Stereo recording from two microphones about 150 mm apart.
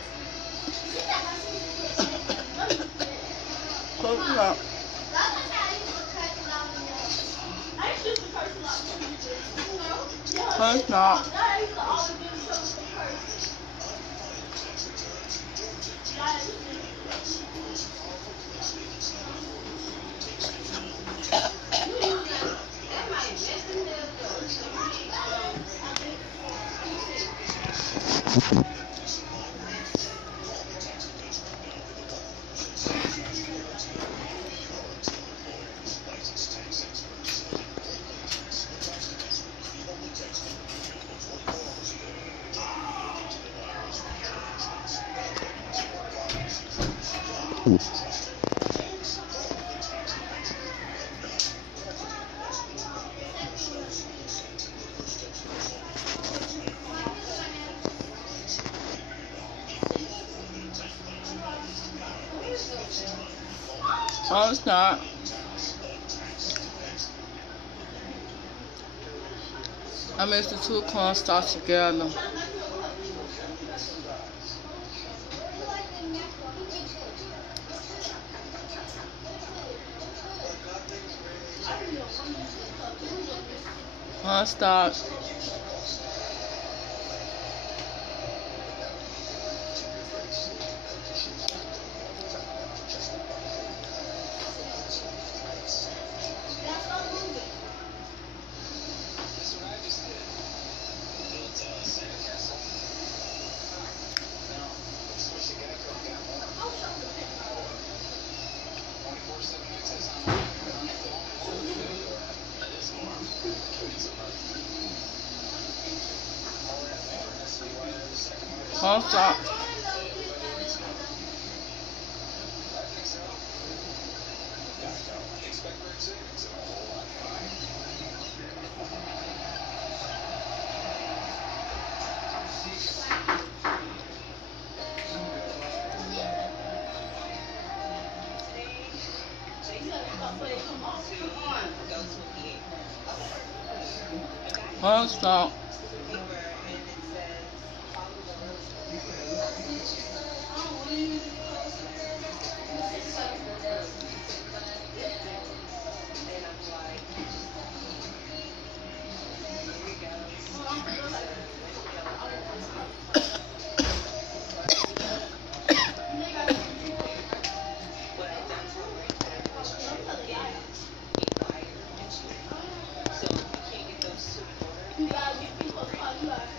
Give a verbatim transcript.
Coconut. Coconut. Oh, it's not. I mixed the two cornstarch together. Cornstarch. Cornstarch. Cornstarch.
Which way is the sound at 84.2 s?
35° left (ahead or behind).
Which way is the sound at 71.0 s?
30° left (ahead or behind).